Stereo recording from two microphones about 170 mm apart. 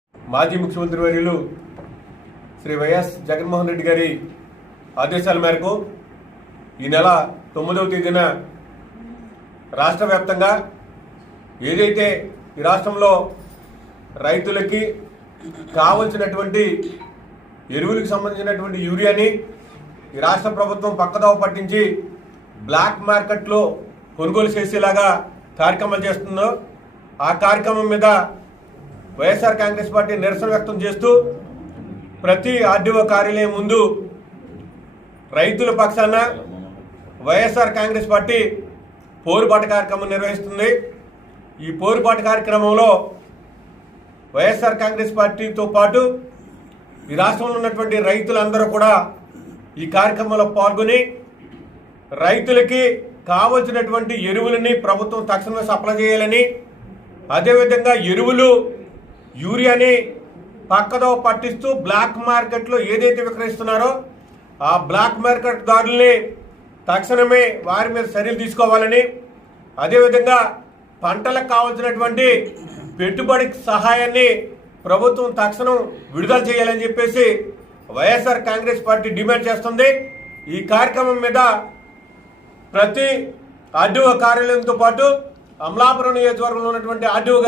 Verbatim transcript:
మాజీ ముఖ్యమంత్రి వర్యులు శ్రీ వైఎస్ జగన్మోహన్ రెడ్డి గారి ఆదేశాల మేరకు ఈ నెల తొమ్మిదవ తేదీన రాష్ట్ర వ్యాప్తంగా ఏదైతే ఈ రాష్ట్రంలో రైతులకి కావలసినటువంటి ఎరువులకు సంబంధించినటువంటి యూరియాని ఈ రాష్ట్ర ప్రభుత్వం పక్కదోవ పట్టించి బ్లాక్ మార్కెట్లో కొనుగోలు చేసేలాగా కార్యక్రమాలు చేస్తుందో ఆ కార్యక్రమం మీద వైఎస్ఆర్ కాంగ్రెస్ పార్టీ నిరసన వ్యక్తం చేస్తూ ప్రతి ఆర్డీఓ కార్యాలయం ముందు రైతుల పక్షాన వైఎస్ఆర్ కాంగ్రెస్ పార్టీ పోరుబాట కార్యక్రమం నిర్వహిస్తుంది. ఈ పోరుబాట కార్యక్రమంలో వైఎస్ఆర్ కాంగ్రెస్ పార్టీతో పాటు ఈ రాష్ట్రంలో ఉన్నటువంటి రైతులందరూ కూడా ఈ కార్యక్రమంలో పాల్గొని రైతులకి కావలసినటువంటి ఎరువులని ప్రభుత్వం తక్షణమే సప్లై చేయాలని, అదేవిధంగా ఎరువులు యూరియాని పక్కదో పట్టిస్తూ బ్లాక్ మార్కెట్లో ఏదైతే విక్రయిస్తున్నారో ఆ బ్లాక్ మార్కెట్ దారుల్ని తక్షణమే వారి మీద చర్యలు తీసుకోవాలని, అదేవిధంగా పంటలకు కావాల్సినటువంటి పెట్టుబడి సహాయాన్ని ప్రభుత్వం తక్షణం విడుదల చేయాలని చెప్పేసి వైఎస్ఆర్ కాంగ్రెస్ పార్టీ డిమాండ్ చేస్తుంది. ఈ కార్యక్రమం మీద ప్రతి ఆర్డీఓ కార్యాలయంతో పాటు అమలాపురం నియోజకవర్గంలో ఉన్నటువంటి ఆర్డీఓ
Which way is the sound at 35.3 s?
Centre (ahead or behind).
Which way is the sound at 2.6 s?
15° left (ahead or behind).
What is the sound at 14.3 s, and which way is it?
A man's voice, 20° left (ahead or behind).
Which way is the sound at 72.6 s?
20° right (ahead or behind).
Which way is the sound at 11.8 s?
15° left (ahead or behind).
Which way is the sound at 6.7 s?
15° left (ahead or behind).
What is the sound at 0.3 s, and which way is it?
A man's voice, 15° left (ahead or behind).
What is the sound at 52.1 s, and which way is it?
A man's voice, centre (ahead or behind).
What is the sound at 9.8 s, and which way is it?
A man's voice, 15° left (ahead or behind).